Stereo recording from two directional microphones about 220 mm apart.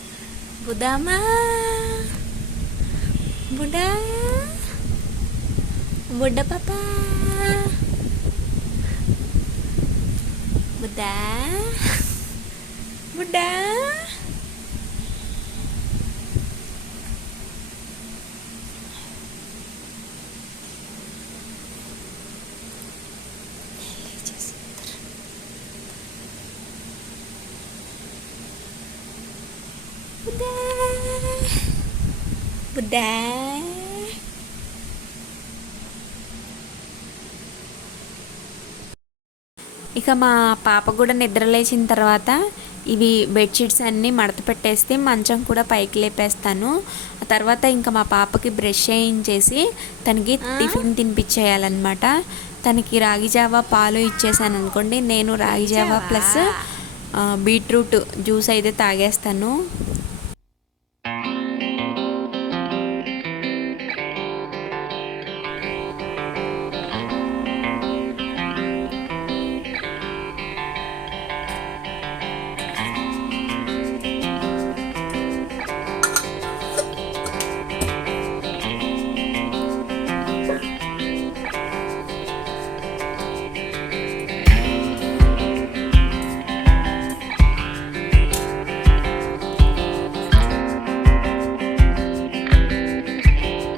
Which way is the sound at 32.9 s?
Centre (ahead or behind).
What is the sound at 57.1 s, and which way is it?
A woman's voice, 45° left (ahead or behind).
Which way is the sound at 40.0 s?
50° left (ahead or behind).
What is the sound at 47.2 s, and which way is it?
A woman's voice, 45° left (ahead or behind).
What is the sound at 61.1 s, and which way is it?
Music, centre (ahead or behind).